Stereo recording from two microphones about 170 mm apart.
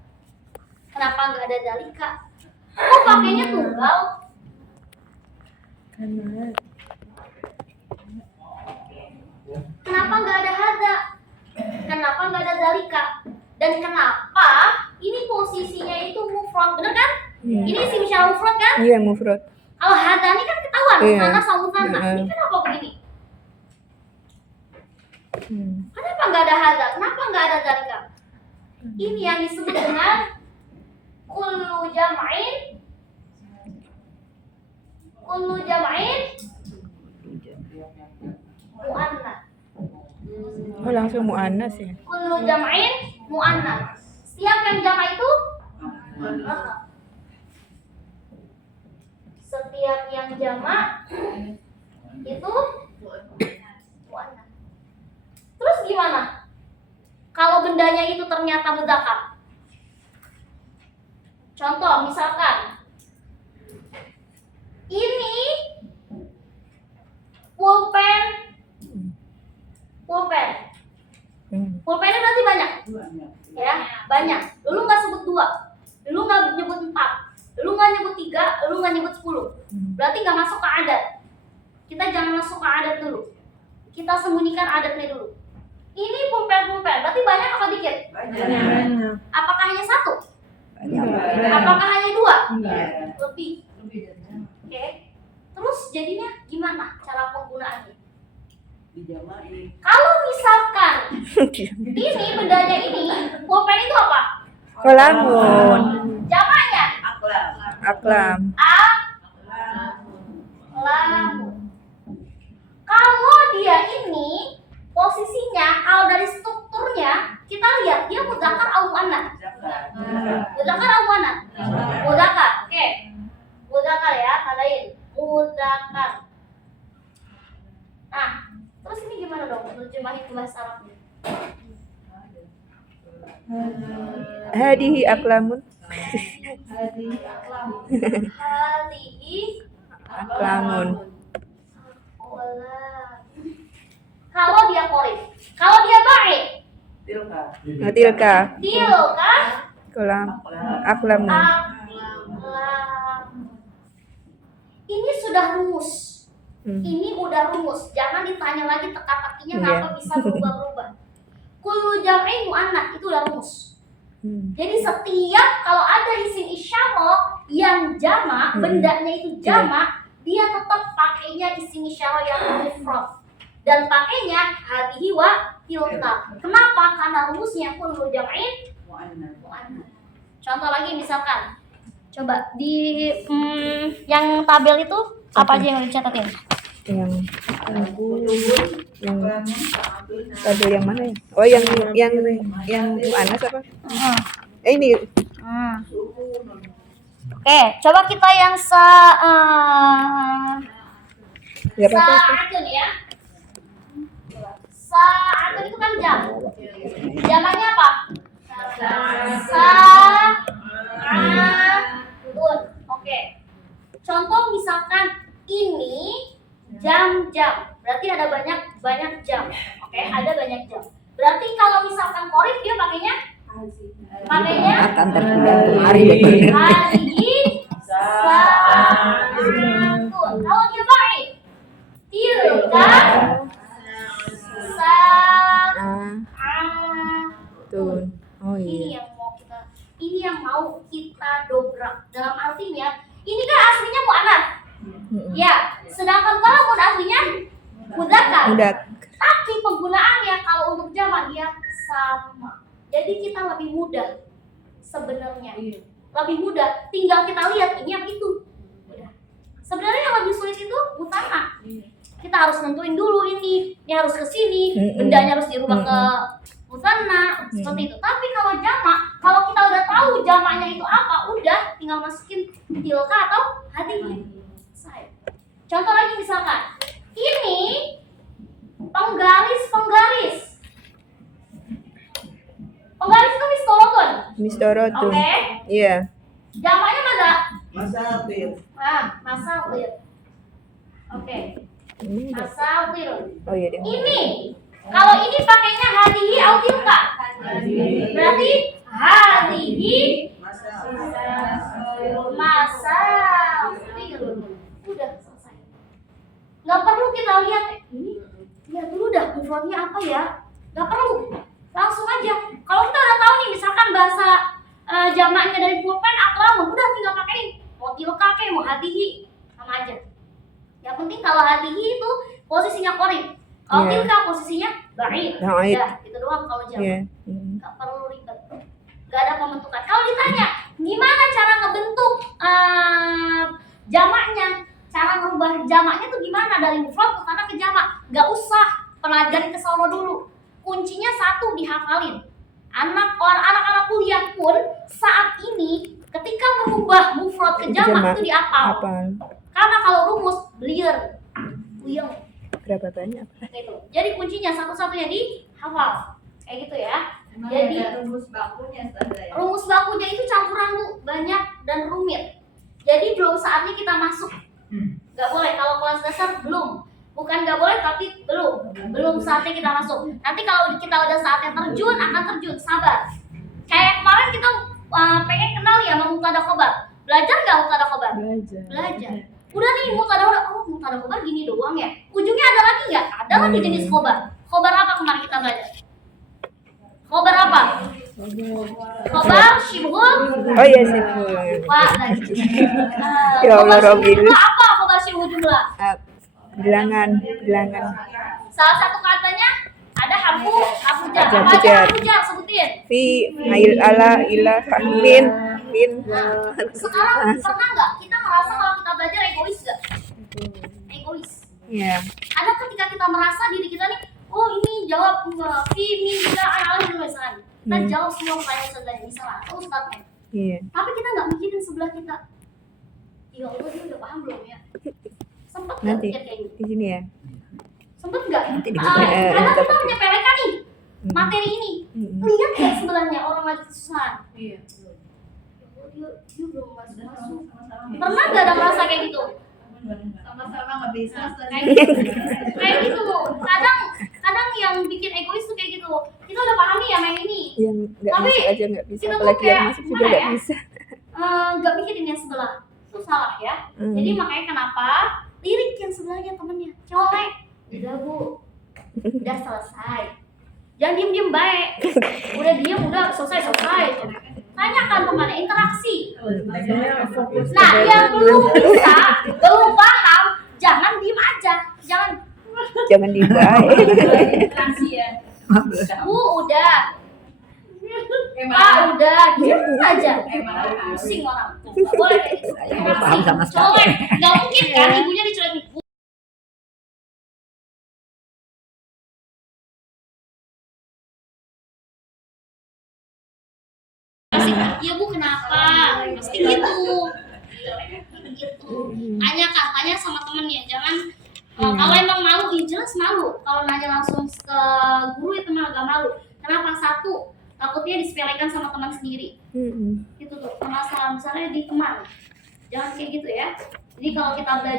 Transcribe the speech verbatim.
Kenapa nggak ada Dalika? Kok pakainya tunggal? Kenapa nggak ada Hada? Kenapa nggak ada Dalika? Dan kenapa ini posisinya itu mufrad, bener kan? Yeah. Ini isim syara mufrad kan? Iya, yeah, mufrad. Kalau Hada ini kan ketahuan, yeah. Musannas sama musannas. Yeah. Ini kenapa begini? Hmm. Kenapa nggak ada Hada? Kenapa nggak ada Dalika? Hmm. Ini yang disebut dengan kullu jam'in kullu jam'in mu'annas. Oh, langsung mu'annas ya? Kullu jam'in mu'annas. Setiap yang jamak itu setiap yang jamak itu mu'annas. Terus gimana kalau bendanya itu ternyata mudzakkar? Contoh, misalkan ini pulpen, pulpen, pulpennya berarti banyak, ya banyak. Lu nggak sebut dua, lu nggak nyebut empat, lu nggak nyebut tiga, lu nggak nyebut sepuluh. Berarti nggak masuk ke adat. Kita jangan masuk ke adat dulu. Kita sembunyikan adatnya dulu. Ini pulpen-pulpen, berarti banyak apa dikit? Banyak. Apakah hanya satu? Enggak. Apakah hanya dua? Enggak. Lebih. Lebih dari sama. Oke. Okay. Terus jadinya gimana cara penggunaannya? Dijamain. Kalau misalkan ini bendanya ini, pulpen itu apa? Kolamun. Jamaknya? Aklam. Aklam. Aklam. Kalau dia ini posisinya, kalau dari strukturnya kita lihat dia mudzakkar atau mu'annas? Mudzakkar atau mu'annas? Mudzakkar. Oke. Mudzakkar ya, tandain. Mudzakkar. Nah, terus ini gimana dong terjemahin ke bahasa Arabnya? Hadihi aklamun. Hadihi aklamun. Hadihi aklamun. Kalau dia qorib, kalau dia ba'id, tilka. Tilka. Tilka. Kolam. Aklamun. Aklam. Ini sudah rumus. Hmm. Ini udah rumus. Jangan ditanya lagi teka-tekinya kenapa yeah. bisa berubah-berubah. Kullu jam'in mu'annas itu udah rumus. Hmm. Jadi setiap kalau ada isim isyarah yang jamak, hmm. bendanya itu jamak, yeah. dia tetap pakainya isim isyarah yang mufrad. Dan pakainya hadhihi wa tilka. Kenapa? Karena rumusnya kullu jam'in mu'annas. Contoh lagi misalkan, coba di hmm, yang tabel itu apa aja yang dicatatin? Yang yang tabel yang mana ya? Oh yang yang yang mu'annas apa? Uh. Eh, ini. Uh. Oke, okay, coba kita yang sa uh, sa'atun ya. Sa'atun itu kan jam. Jamannya apa? Sa'atun. Oke. Contoh misalkan ini jam-jam. Berarti ada banyak banyak jam. Oke, ada banyak jam. Berarti kalau misalkan qorib dia pakainya pakainya akan tergantung hari dan hari. Sa'atun. Kalau dia ba'id tilka Sa'atun. Oh iya. Ini yang mau kita, ini yang mau kita dobrak. Dalam artinya, ini kan aslinya mu'annas. Mm-hmm. Ya, sedangkan kalau pun aslinya mudzakkar. Tapi penggunaannya kalau untuk jamak dia sama. Jadi kita lebih mudah sebenarnya. Lebih mudah. Tinggal kita lihat ini yang itu. Udah. Sebenarnya yang lebih sulit itu utama. Kita harus nentuin dulu ini, ini harus ke sini, bendanya harus dirubah ke musana, seperti itu. Tapi kalau jamak, kalau kita udah tahu jamaknya itu apa, udah tinggal masukin tilka atau hadid. Contoh lagi misalkan, ini penggaris-penggaris. Penggaris itu mistorotun. Mistorotun. Oke. Okay. Iya. Yeah. Jamaknya mana? Masatir. Ah, masatir. Oke. Okay. Masatir. Oh iya deh. Ini kalau ini pakainya hadihi atau tilka? Berarti hadihi masatir. Udah selesai. Nggak perlu kita lihat ini. Lihat dulu dah mufradnya apa ya? Nggak perlu. Langsung aja. Kalau kita udah tahu nih, misalkan bahasa uh, jamaknya dari pulpen aklamun, udah tinggal pakai mau tilka kayak mau hadihi sama aja. Yang penting kalau hadihi itu posisinya qorib, kalau yeah. tilka posisinya ba'id. Ya, gitu doang kalau jamak. Yeah. Mm. Gak perlu ribet. Gak ada pembentukan. Kalau ditanya gimana cara ngebentuk uh, jamaknya, cara ngerubah jamaknya tuh gimana dari mufrad karena ke jamak? Gak usah pelajari ke sono dulu. Kuncinya satu, dihafalin. Anak orang anak-anak kuliah pun saat ini ketika merubah mufrad ke jamak itu dihafal. Karena kalau rumus belier, uyeng. Berapa banyak? Gitu. Jadi kuncinya satu-satunya dihafal. Kayak gitu ya. Emang jadi ada rumus bakunya saja ya? Rumus bakunya itu campuran Bu, banyak dan rumit. Jadi belum saatnya kita masuk. Hmm. Gak boleh kalau kelas dasar belum. Bukan nggak boleh, tapi belum, belum saatnya kita masuk. Nanti kalau kita udah saatnya terjun, akan terjun, sabar. Kayak kemarin kita uh, pengen kenal ya sama mubtada khobar. Belajar nggak mubtada khobar? Belajar. Belajar. Udah nih mubtada khobar, oh mubtada khobar gini doang ya. Ujungnya ada lagi nggak? Ada hmm. lagi jenis khobar. Khobar apa kemarin kita belajar? Khobar apa? Khobar syibhul. Oh iya syibhul. Wah, lagi. Uh, ya Allah Robin. Apa khobar syibhul jumlah? Bilangan, bilangan. Salah satu katanya ada harfu harfu jar. Apa aja harfu jar sebutin? Fi, ail, ala, ila, min, min. Nah, sekarang pernah nggak kita merasa kalau kita belajar egois nggak? Egois. Iya. Yeah. Ada ketika kita merasa diri kita nih, oh ini jawab fi, min, ila, ala, ila misalkan. Kita hmm. jawab semua pertanyaan saudara misalnya atau ustadznya. Iya. Yeah. Tapi kita nggak mikirin sebelah kita. Ya Allah, dia udah paham belum ya? Sempet nanti di sini ya. Sempet nggak? Nanti di uh, eh, karena kita menyepelekan nih hmm. materi ini. Hmm. Lihat nggak sebelahnya orang lagi kesusahan. Iya. Dia dia belum masuk masuk. Pernah nggak ada merasa kayak gitu? Sama-sama nggak bisa. Kayak gitu. Kayak gitu. Kadang kadang yang bikin egois tuh kayak gitu. Kita udah paham nih ya main ini. Yang nggak masuk aja nggak bisa. Apalagi yang masuk juga nggak ya? bisa. Nggak uh, mikirin yang sebelah. Itu salah ya. Hmm. Jadi makanya kenapa? Lirik yang sebelahnya temennya, colek. Udah Bu, udah selesai. Jangan diem-diem baik. Udah diem, udah selesai selesai. Tanyakan temannya, interaksi. Nah, yang belum bisa, belum paham, jangan diem aja. Jangan jangan diem baik. Interaksi ya. Bu, udah. Pak, udah, diem aja. Pusing orang. Gak boleh kayak gitu. Interaksi, colek. Gak mungkin kan ibunya dicolek. Iya Bu, kenapa? Pasti gitu. Gitu. Tanyakan, tanya sama temennya. Jangan hmm. kalau emang malu, ya jelas malu. Kalau nanya langsung ke guru itu malah gak malu. Kenapa? Satu, takutnya disepelekan sama teman sendiri. Hmm. Itu tuh permasalahan besarnya di teman. Jangan kayak gitu ya. Jadi kalau kita belajar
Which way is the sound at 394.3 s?
25° left (ahead or behind).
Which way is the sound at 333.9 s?
Centre (ahead or behind).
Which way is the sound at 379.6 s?
5° left (ahead or behind).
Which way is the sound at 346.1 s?
5° right (ahead or behind).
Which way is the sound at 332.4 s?
Centre (ahead or behind).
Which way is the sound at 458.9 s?
10° right (ahead or behind).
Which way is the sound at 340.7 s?
5° left (ahead or behind).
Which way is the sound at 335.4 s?
10° left (ahead or behind).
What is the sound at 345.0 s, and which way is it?
A woman's voice, 5° right (ahead or behind).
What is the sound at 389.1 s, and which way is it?
A woman's voice, 5° left (ahead or behind).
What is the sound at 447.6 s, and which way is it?
A woman's voice, 15° left (ahead or behind).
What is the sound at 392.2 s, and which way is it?
A woman's voice, 5° right (ahead or behind).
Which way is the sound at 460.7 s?
5° right (ahead or behind).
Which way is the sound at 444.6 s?
5° left (ahead or behind).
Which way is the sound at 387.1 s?
5° left (ahead or behind).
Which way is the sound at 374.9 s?
10° left (ahead or behind).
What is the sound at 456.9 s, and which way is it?
A woman's voice, 5° right (ahead or behind).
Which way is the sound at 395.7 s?
5° right (ahead or behind).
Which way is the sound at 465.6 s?
10° right (ahead or behind).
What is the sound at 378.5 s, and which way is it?
A woman's voice, 70° left (ahead or behind).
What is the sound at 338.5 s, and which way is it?
A woman's voice, 10° left (ahead or behind).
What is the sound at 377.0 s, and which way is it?
A woman's voice, 5° left (ahead or behind).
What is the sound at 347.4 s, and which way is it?
A woman's voice, 5° right (ahead or behind).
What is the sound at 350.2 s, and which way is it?
A woman's voice, 10° right (ahead or behind).